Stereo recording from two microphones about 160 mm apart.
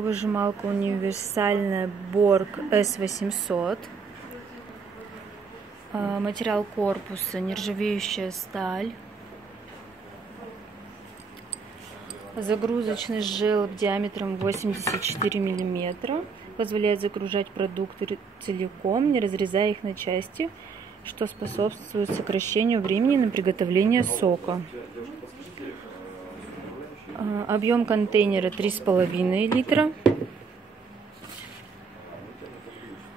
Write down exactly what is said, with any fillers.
Выжималка универсальная Borg эс восемьсот. Материал корпуса нержавеющая сталь. Загрузочный желоб диаметром восемьдесят четыре миллиметра. Позволяет загружать продукты целиком, не разрезая их на части, что способствует сокращению времени на приготовление сока. Объем контейнера три с половиной литра.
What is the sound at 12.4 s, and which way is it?
Speech, centre (ahead or behind).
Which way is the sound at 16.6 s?
30° right (ahead or behind).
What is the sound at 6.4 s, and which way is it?
Speech, 5° left (ahead or behind).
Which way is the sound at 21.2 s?
10° left (ahead or behind).